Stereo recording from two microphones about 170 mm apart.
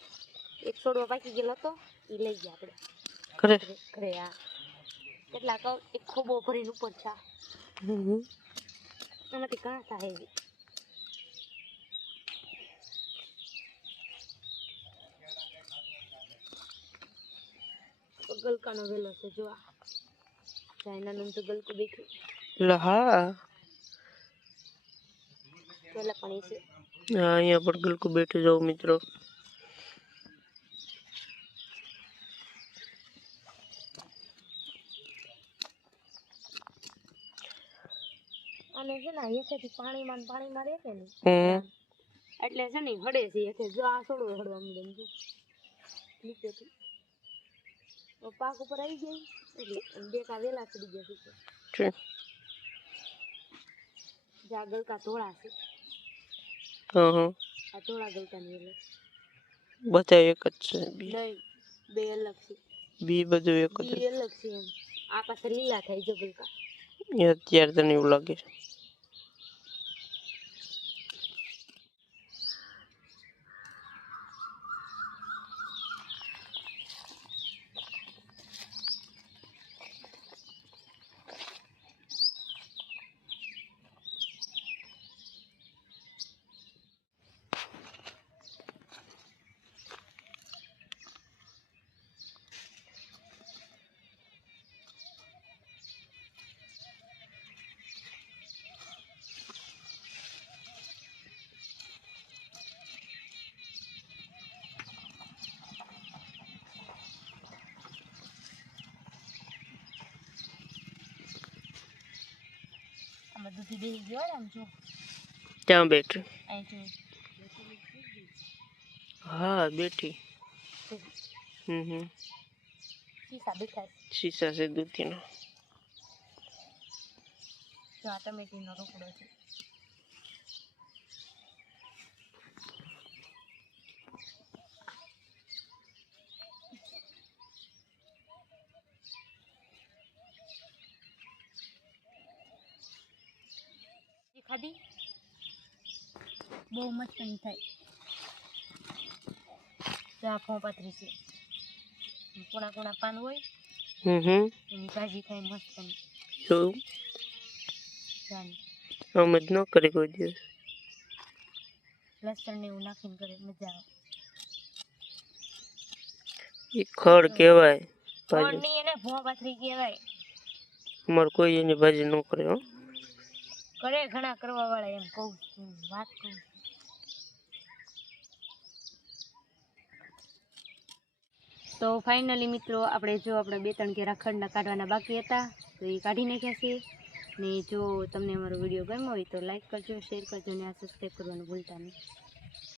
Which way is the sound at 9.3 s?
20° right (ahead or behind).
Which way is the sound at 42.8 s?
25° right (ahead or behind).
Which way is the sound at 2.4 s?
15° right (ahead or behind).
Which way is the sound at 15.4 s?
20° right (ahead or behind).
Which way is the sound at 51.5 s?
Centre (ahead or behind).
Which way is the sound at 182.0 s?
25° right (ahead or behind).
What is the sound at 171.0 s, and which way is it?
Speech, centre (ahead or behind).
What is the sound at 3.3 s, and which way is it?
Speech, 5° right (ahead or behind).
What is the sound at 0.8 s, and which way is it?
Speech, 20° right (ahead or behind).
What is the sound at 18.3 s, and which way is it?
Speech, 25° right (ahead or behind).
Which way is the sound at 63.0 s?
Centre (ahead or behind).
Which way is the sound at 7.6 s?
10° right (ahead or behind).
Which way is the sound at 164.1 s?
5° right (ahead or behind).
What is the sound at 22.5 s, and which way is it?
Speech, 5° right (ahead or behind).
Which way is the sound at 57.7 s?
30° right (ahead or behind).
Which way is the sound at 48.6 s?
15° right (ahead or behind).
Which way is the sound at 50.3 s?
10° right (ahead or behind).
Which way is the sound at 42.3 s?
25° right (ahead or behind).